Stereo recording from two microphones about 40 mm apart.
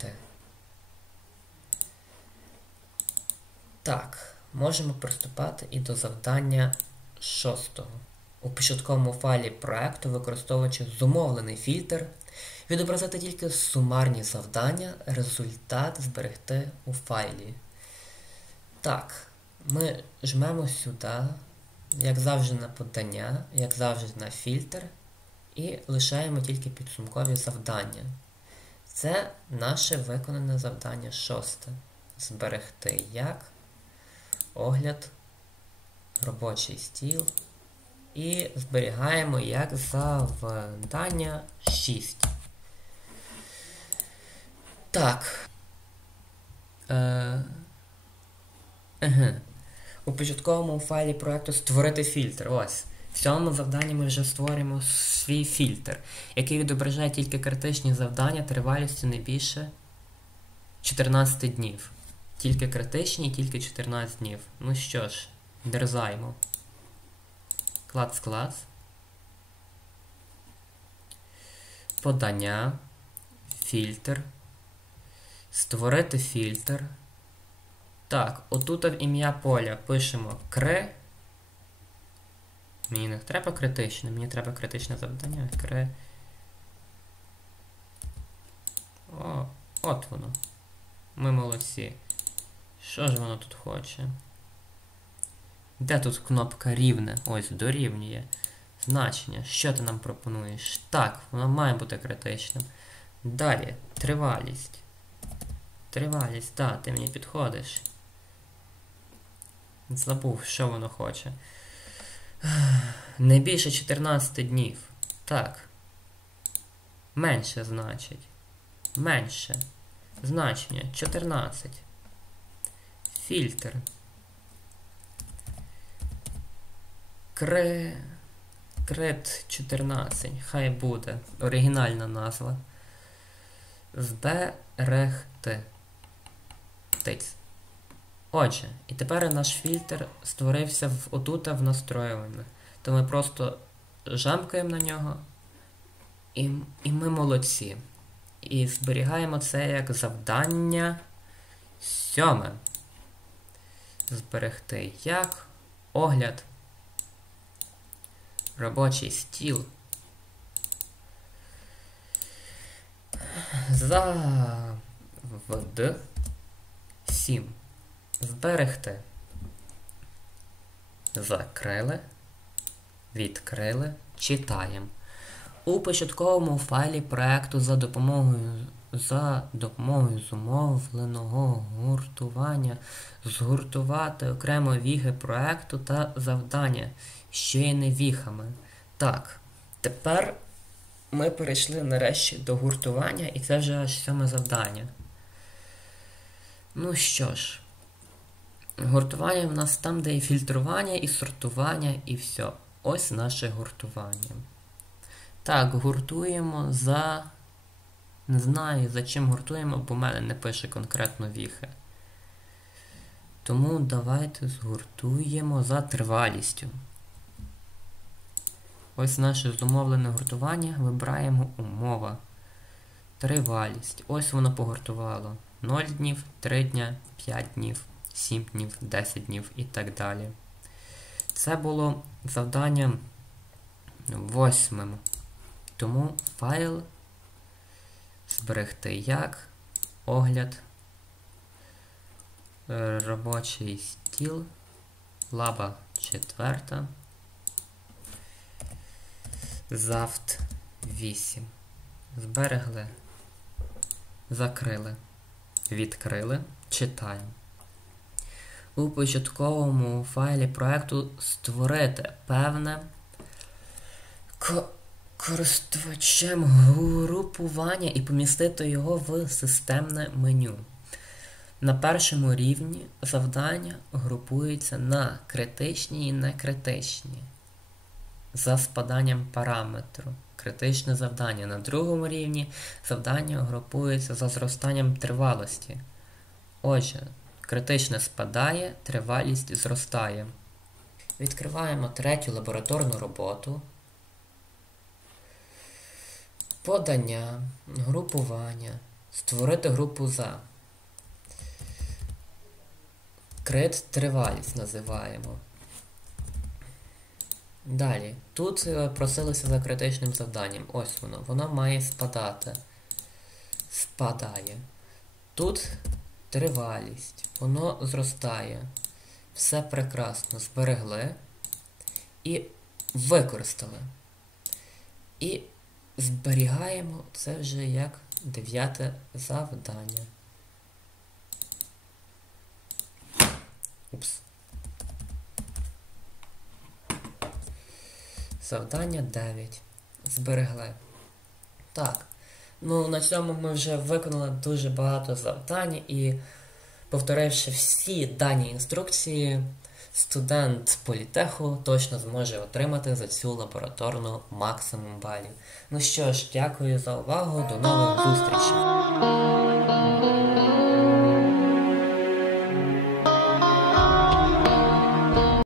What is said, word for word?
Так, можемо приступати і до завдання шостого. У початковому файлі проекту, використовуючи зумовлений фільтр, відобразити тільки сумарні завдання, результат зберегти у файлі. Так, ми жмемо сюди, як завжди на подання, як завжди на фільтр, і лишаємо тільки підсумкові завдання. Це наше виконане завдання шосте. Зберегти як, огляд, робочий стіл. І зберігаємо як завдання шість. Так. Е... Еге. У початковому файлі проєкту створити фільтр. Ось. В цьому завданні ми вже створюємо свій фільтр, який відображає тільки критичні завдання тривалістю не більше чотирнадцяти днів. Тільки критичні, тільки чотирнадцять днів. Ну що ж, дерзаємо. Клац-клац. Подання. Фільтр. Створити фільтр. Так, отут в ім'я поля пишемо кри. Мені не треба критичне, мені треба критичне завдання. Кри. О, от воно. Ми молодці. Що ж воно тут хоче? Де тут кнопка рівне? Ось, дорівнює. Значення. Що ти нам пропонуєш? Так, воно має бути критичним. Далі. Тривалість. Тривалість, так, ти мені підходиш. Забув, що воно хоче. Не більше чотирнадцяти днів. Так. Менше, значить. Менше. Значення. чотирнадцять. Фільтр. Кри... Крит чотирнадцять. Хай буде. Оригінальна назва. Зберегти. Тиць. Отже, і тепер наш фільтр створився в, отут в настроюваннях. То ми просто жамкаємо на нього, і, і ми молодці. І зберігаємо це як завдання сьоме. Зберегти як огляд. Робочий стіл. Завд сім. Зберегти. Закрили. Відкрили. Читаємо. У початковому файлі проекту за допомогою за допомогою зумовленого гуртування згуртувати окремо віхи проекту та завдання, що є не віхами. Так, тепер ми перейшли нарешті до гуртування, і це вже аж сьоме завдання. Ну що ж, Гуртування в нас там, де і фільтрування, і сортування, і все. Ось наше гуртування. Так, гуртуємо за... Не знаю, за чим гуртуємо, бо в мене не пише конкретно віхи. Тому давайте згуртуємо за тривалістю. Ось наше зумовлене гуртування. Вибираємо умова. Тривалість. Ось воно погуртувало. нуль днів, три дня, п'ять днів, сім днів, десять днів і так далі. Це було завдання восьмим. Тому файл зберегти як огляд, робочий стіл, лаба четверта, завт вісім. Зберегли, закрили, відкрили, читаємо. У початковому файлі проєкту створити певне користувачем групування і помістити його в системне меню. На першому рівні завдання групуються на критичні і некритичні за спаданням параметру. Критичне завдання. На другому рівні завдання групуються за зростанням тривалості. Отже, критичне спадає, тривалість зростає. Відкриваємо третю лабораторну роботу. Подання, групування, створити групу за. Крит тривалість називаємо. Далі. Тут просилося за критичним завданням. Ось воно. Воно має спадати. Спадає. Тут тривалість. Воно зростає. Все прекрасно. Зберегли. І використали. І зберігаємо це вже як дев'яте завдання. Упс. Завдання дев'ять. Зберегли. Так. Ну, на цьому ми вже виконали дуже багато завдань і, повторивши всі дані інструкції, студент політеху точно зможе отримати за цю лабораторну максимум балів. Ну що ж, дякую за увагу, до нових зустрічей!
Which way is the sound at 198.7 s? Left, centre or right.
Centre.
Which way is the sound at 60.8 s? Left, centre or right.
Centre.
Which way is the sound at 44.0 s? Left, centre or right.
Centre.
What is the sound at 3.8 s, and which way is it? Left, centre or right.
Speech, centre.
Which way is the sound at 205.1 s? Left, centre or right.
Centre.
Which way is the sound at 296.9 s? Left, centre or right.
Centre.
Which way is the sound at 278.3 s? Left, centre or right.
Centre.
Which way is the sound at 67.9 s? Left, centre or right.
Centre.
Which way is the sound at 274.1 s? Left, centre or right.
Centre.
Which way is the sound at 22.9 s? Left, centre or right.
Centre.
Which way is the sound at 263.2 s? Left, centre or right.
Centre.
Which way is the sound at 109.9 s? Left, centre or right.
Centre.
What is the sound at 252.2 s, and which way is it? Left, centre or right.
Speech, centre.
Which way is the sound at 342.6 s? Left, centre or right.
Centre.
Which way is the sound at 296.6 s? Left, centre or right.
Centre.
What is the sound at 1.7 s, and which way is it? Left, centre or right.
Clicking, right.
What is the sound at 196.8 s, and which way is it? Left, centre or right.
Speech, centre.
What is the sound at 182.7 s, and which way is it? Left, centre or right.
Speech, centre.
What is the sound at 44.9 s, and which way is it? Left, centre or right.
Speech, centre.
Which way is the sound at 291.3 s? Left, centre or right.
Centre.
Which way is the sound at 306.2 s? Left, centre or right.
Centre.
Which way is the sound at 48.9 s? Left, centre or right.
Centre.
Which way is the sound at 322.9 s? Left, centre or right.
Centre.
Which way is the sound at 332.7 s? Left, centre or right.
Right.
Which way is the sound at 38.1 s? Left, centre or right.
Centre.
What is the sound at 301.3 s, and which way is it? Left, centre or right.
Music, centre.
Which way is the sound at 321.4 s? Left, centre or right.
Right.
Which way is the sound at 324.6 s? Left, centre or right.
Centre.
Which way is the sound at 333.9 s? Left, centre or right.
Centre.